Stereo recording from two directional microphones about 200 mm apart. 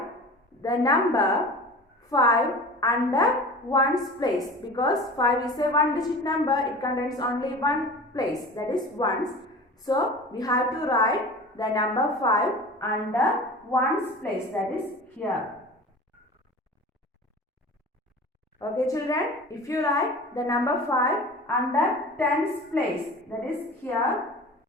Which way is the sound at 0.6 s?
20° left (ahead or behind).